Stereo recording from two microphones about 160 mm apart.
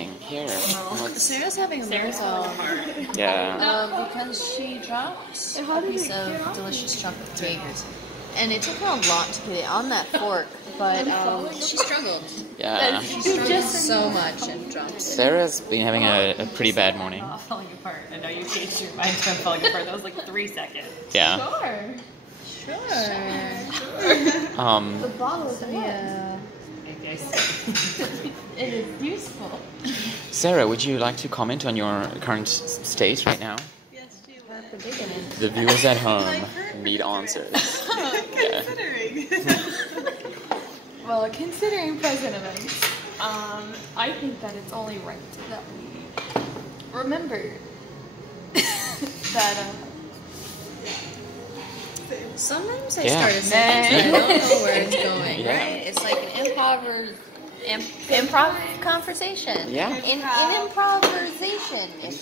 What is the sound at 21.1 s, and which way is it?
Speech, centre (ahead or behind).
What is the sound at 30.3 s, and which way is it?
Speech, centre (ahead or behind).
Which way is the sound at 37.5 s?
Centre (ahead or behind).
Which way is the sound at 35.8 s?
30° right (ahead or behind).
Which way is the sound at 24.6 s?
10° right (ahead or behind).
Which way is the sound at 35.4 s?
20° right (ahead or behind).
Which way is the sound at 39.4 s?
10° right (ahead or behind).